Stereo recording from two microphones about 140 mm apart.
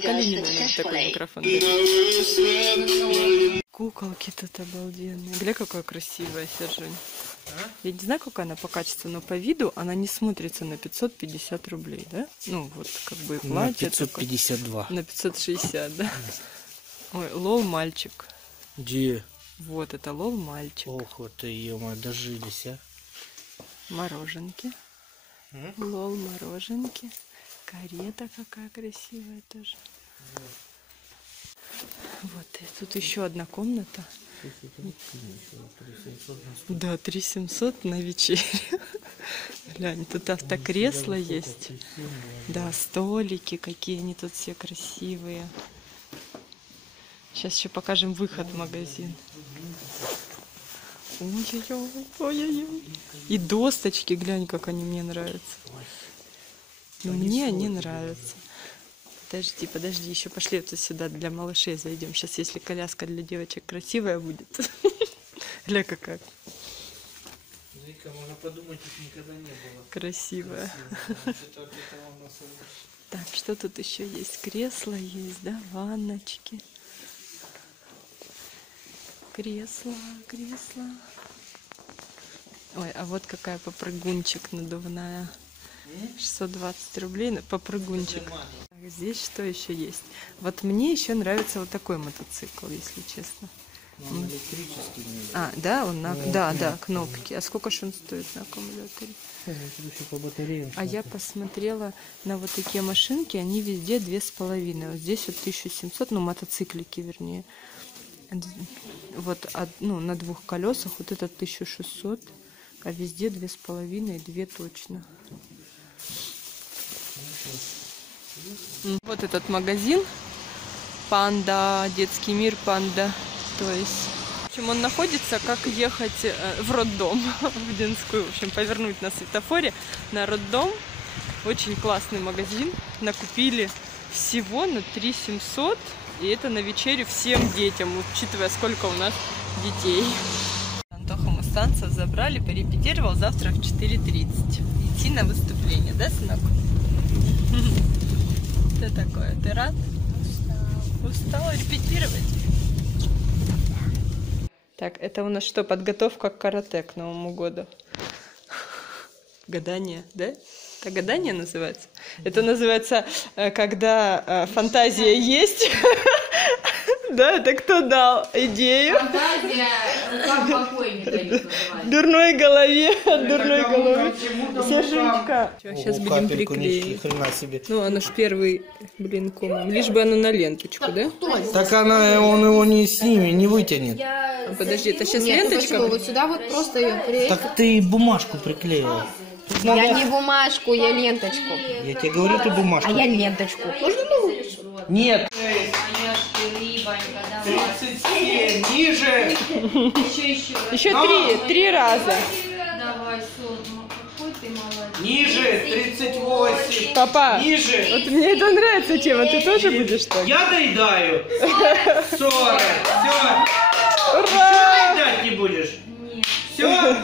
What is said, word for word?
Калинина нет такой микрофон. Куколки тут обалденные. Гля, какая красивая, Сержень. А? Я не знаю, какая она по качеству, но по виду она не смотрится на пятьсот пятьдесят рублей, да? Ну, вот как бы платье. На пятьсот пятьдесят два. На пятьсот шестьдесят, да? Ой, лол мальчик. Где? Вот, это лол мальчик. Ох, вот и ё-моё, дожились, а. Мороженки. А? Лол мороженки. Карета какая красивая тоже. Вот, и тут еще одна комната. Да, три семьсот на вечерю. Глянь, тут автокресло есть. Да, столики, какие они тут все красивые. Сейчас еще покажем выход в магазин. Ой-ой-ой, ой-ой-ой. И досточки, глянь, как они мне нравятся. Но мне они нравятся. Подожди, подожди, еще пошли вот сюда для малышей зайдем. Сейчас, если коляска для девочек красивая будет. Гля, какая. Можно подумать, их никогда не было. Красивая. Так, что тут еще есть? Кресла есть, да, ванночки. Кресла, кресла. Ой, а вот какая попрыгунчик надувная. шестьсот двадцать рублей на попрыгунчик. Так, здесь что еще есть? Вот мне еще нравится вот такой мотоцикл, если честно. Он электрический. А, да, он на, да, да, да, кнопки. А сколько же он стоит на аккумуляторе? По батарее. А я посмотрела на вот такие машинки, они везде две с половиной. Вот здесь вот тысяча семьсот, ну мотоциклики, вернее. Вот, ну на двух колесах вот этот тысяча шестьсот, а везде две с половиной, две точно. Вот этот магазин Панда, детский мир Панда. То есть, в общем, он находится, как ехать в роддом, в Динскую. В общем, повернуть на светофоре на роддом. Очень классный магазин. Накупили всего на три семьсот. И это на вечерю всем детям, учитывая, сколько у нас детей. Антоха Мустанцев забрали, порепетировал, завтра в четыре тридцать. Идти на выступление, да, сынок? Что такое? Ты рад? Устал. Устал репетировать? Так, это у нас что, подготовка к карате к Новому году? Гадание, да? Это гадание называется? Это называется, когда фантазия есть. Да, это кто дал идею? Фантазия рукам покойника называется. Дурной голове, от дурной головы. Сержечка. Сейчас будем приклеить. Ну, оно ж первый, блин, комом. Лишь бы оно на ленточку, да? Так она, он его не снимет, не вытянет. А, подожди, это сейчас Нет, ленточка? Почему? Вот сюда вот просто ее приклеить. Так ты бумажку приклеила. Надо... Я не бумажку, я ленточку. Я тебе говорю, ты бумажку. А я ленточку. Нет. тридцать семь, ниже. Еще, еще. Еще три, три раза. Давай, Солнце, какой ты молодец. Ниже, тридцать восемь. Папа, ниже. Вот мне это нравится тема, ты тоже будешь так? Я доедаю. сорок. сорок. Все. Ура! Еще доедать не будешь? Нет. Все.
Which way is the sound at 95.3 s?
Centre (ahead or behind).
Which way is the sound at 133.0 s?
10° right (ahead or behind).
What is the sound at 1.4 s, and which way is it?
Music, 80° right.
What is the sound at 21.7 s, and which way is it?
Speech, 35° right (ahead or behind).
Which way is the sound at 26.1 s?
10° left (ahead or behind).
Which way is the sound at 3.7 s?
5° right (ahead or behind).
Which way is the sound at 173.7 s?
20° right (ahead or behind).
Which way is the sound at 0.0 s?
90° right.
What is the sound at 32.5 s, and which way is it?
Speech, 15° right (ahead or behind).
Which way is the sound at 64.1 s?
25° left (ahead or behind).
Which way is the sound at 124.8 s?
5° right (ahead or behind).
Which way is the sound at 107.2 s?
20° left (ahead or behind).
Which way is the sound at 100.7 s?
5° left (ahead or behind).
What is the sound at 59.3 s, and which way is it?
Speech, 15° right (ahead or behind).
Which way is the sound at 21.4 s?
35° right (ahead or behind).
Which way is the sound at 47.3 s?
5° right (ahead or behind).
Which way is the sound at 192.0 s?
90° right.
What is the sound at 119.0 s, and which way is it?
Speech, 5° right (ahead or behind).